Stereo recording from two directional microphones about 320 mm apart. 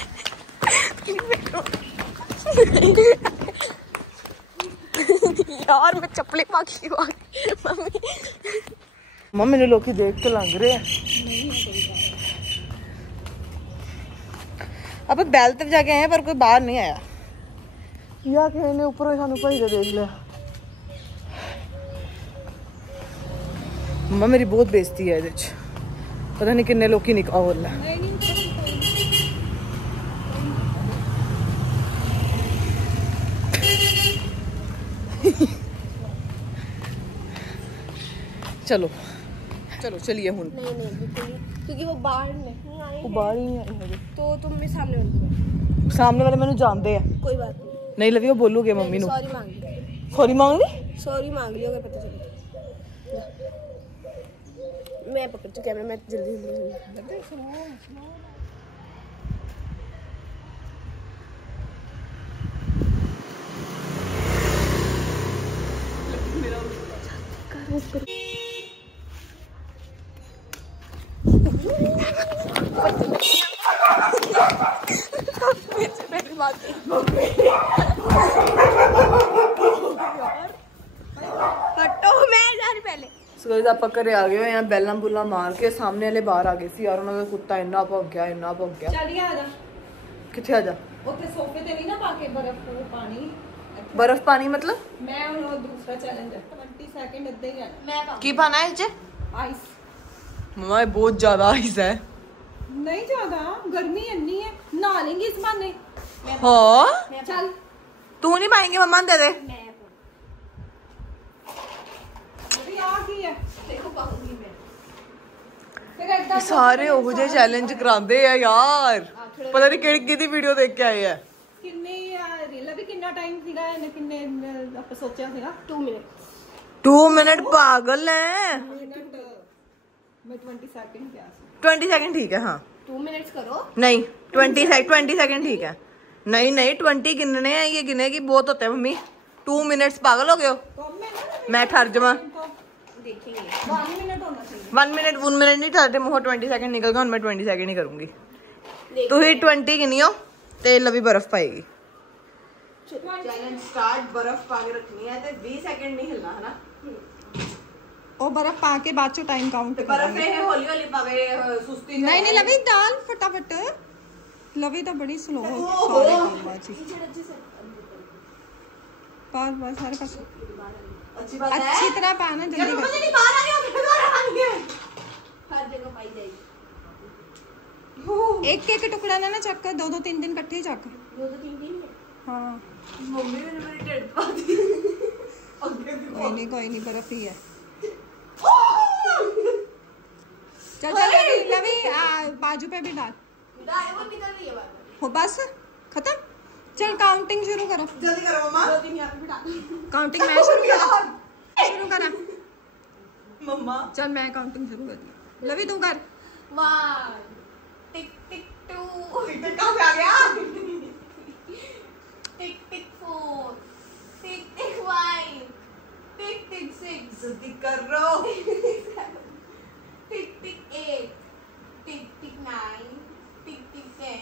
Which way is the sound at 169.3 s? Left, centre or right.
Centre.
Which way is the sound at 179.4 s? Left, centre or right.
Centre.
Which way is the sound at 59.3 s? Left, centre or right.
Centre.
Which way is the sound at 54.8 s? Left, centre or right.
Right.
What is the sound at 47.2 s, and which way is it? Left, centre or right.
Speech, centre.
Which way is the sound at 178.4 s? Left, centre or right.
Centre.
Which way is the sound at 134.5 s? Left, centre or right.
Centre.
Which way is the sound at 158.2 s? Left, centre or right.
Centre.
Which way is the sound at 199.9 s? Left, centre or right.
Centre.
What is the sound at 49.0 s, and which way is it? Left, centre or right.
A woman's voice, centre.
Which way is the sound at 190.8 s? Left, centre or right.
Centre.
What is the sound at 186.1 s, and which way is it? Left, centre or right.
A woman's voice, centre.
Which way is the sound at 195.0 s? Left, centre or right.
Centre.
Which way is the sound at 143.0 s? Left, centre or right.
Left.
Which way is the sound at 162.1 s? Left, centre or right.
Centre.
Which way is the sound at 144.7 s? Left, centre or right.
Centre.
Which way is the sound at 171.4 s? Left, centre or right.
Centre.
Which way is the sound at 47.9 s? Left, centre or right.
Centre.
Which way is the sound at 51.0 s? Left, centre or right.
Centre.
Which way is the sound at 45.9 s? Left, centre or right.
Centre.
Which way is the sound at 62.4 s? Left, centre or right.
Centre.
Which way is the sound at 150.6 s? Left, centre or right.
Centre.